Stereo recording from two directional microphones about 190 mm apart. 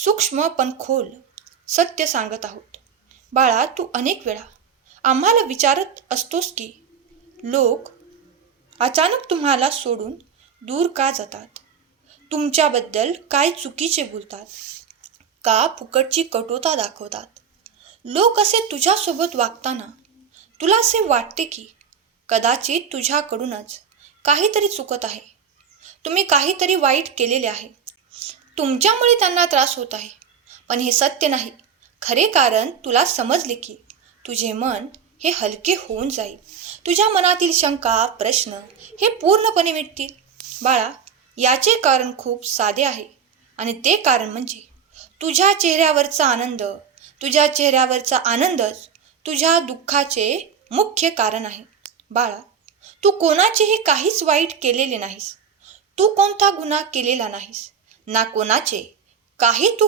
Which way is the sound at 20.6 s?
35° right (ahead or behind).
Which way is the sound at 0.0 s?
35° right (ahead or behind).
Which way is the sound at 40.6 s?
35° right (ahead or behind).